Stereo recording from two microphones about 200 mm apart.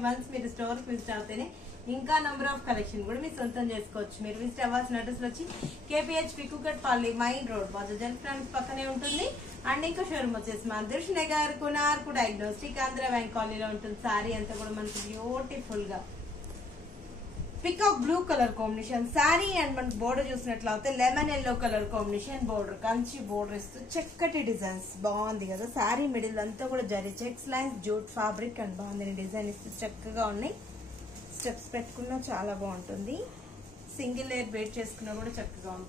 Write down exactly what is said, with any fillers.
Once మీరు store కి visit అవుతేనే ఇంకా నంబర్ ఆఫ్ కలెక్షన్ కూడా మీరు సొంతం చేసుకోవచ్చు. మీరు విజిట్ అవ్వాల్సిన అడ్రస్ వచ్చి KPH Kukatpally mine road Bajaj electronics పక్కనే ఉంటుంది. అండ్ ఇంకా షోరూమ్ వచ్చేసి మన దృష్టి నగర్ కునార్కు డయాగ్నోస్టిక్ ఆంధ్ర బ్యాంక్ కాలనీలో ఉంటుంది. సారీ అంతా కూడా మనకి బ్యూటిఫుల్ గా peacock blue colour combination sorry and మనకు బోర్డర్ చూసినట్లయితే lemon yellow colour combination border Kanchi border ఇస్తూ చక్కటి డిజైన్స్ బాగుంది కదా. సారీ మిడిల్ అంతా కూడా zari checks lines jute fabric and బాగుంది డిజైన్ ఇస్తూ చక్కగా ఉన్నాయి. స్టెప్స్ పెట్టుకున్నా చాలా బాగుంటుంది. సింగిల్ లేయర్ వెయిట్ చేసుకున్నా కూడా చక్కగా ఉంటుంది.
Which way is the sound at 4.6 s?
5° right (ahead or behind).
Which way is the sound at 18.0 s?
5° right (ahead or behind).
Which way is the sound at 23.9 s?
15° right (ahead or behind).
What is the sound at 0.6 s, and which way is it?
A woman's voice, 10° right (ahead or behind).